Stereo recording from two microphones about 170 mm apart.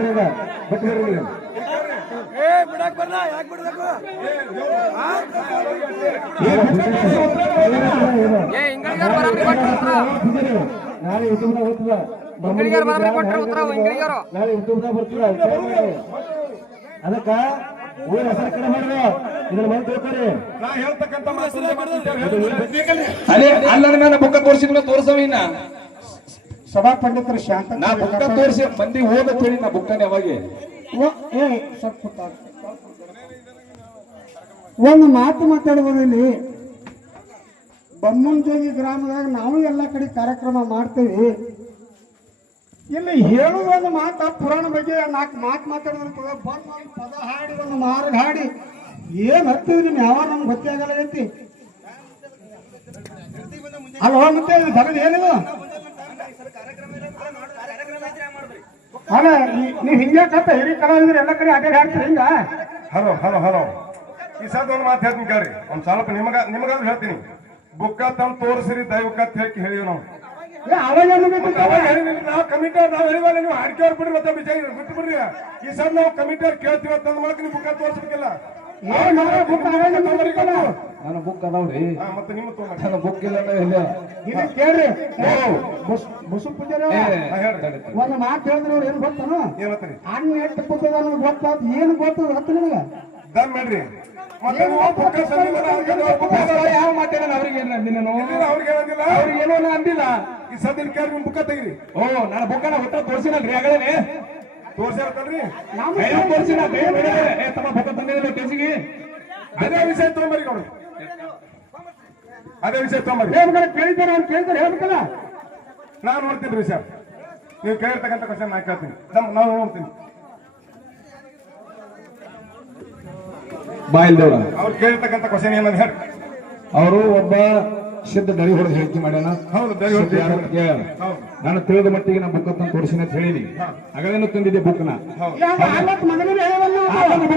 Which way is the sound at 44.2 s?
50° right (ahead or behind).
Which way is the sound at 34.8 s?
40° right (ahead or behind).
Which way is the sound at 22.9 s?
35° right (ahead or behind).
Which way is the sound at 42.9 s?
30° right (ahead or behind).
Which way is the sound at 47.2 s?
50° right (ahead or behind).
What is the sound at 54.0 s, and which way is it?
A man's voice, 55° right (ahead or behind).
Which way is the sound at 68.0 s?
20° right (ahead or behind).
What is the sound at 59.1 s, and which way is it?
A woman's voice, 55° right (ahead or behind).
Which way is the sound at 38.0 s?
25° right (ahead or behind).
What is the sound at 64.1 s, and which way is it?
A man's voice, 20° right (ahead or behind).